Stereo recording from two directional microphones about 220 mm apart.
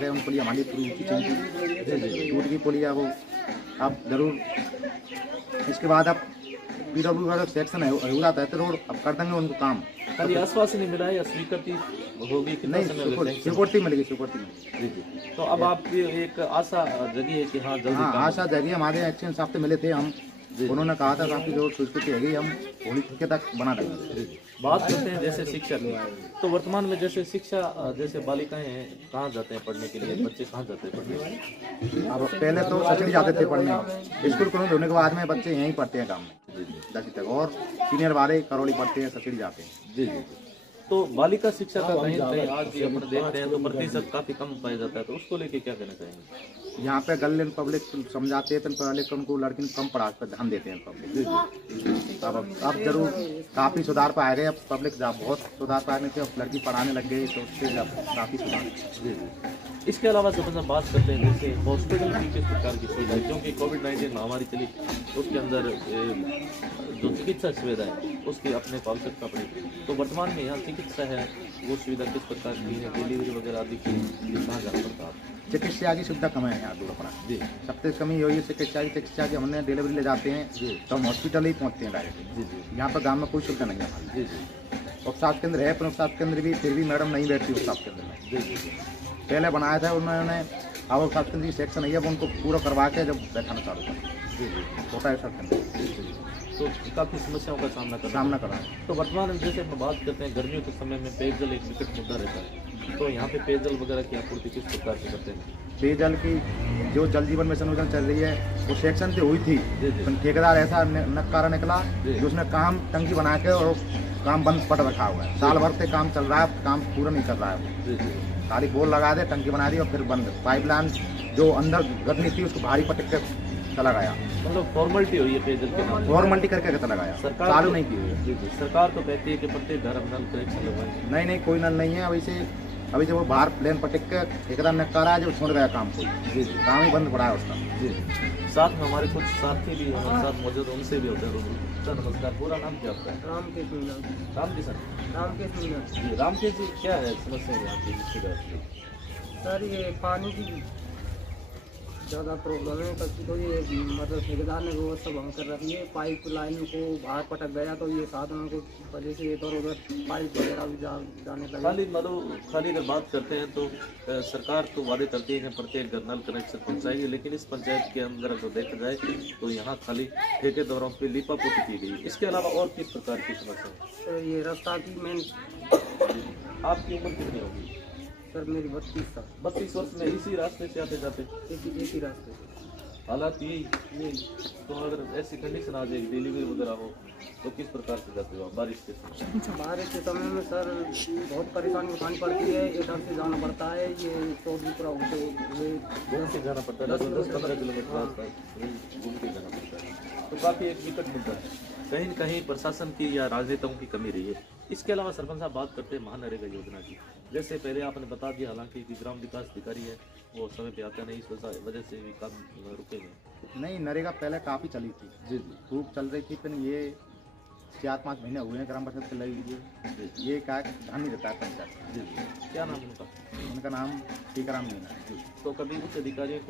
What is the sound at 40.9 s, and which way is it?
A man's voice, 10° left (ahead or behind).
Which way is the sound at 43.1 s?
10° left (ahead or behind).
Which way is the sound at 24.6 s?
10° left (ahead or behind).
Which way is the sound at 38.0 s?
5° right (ahead or behind).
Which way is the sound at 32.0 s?
50° left (ahead or behind).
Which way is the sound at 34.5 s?
5° right (ahead or behind).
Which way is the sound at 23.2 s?
5° right (ahead or behind).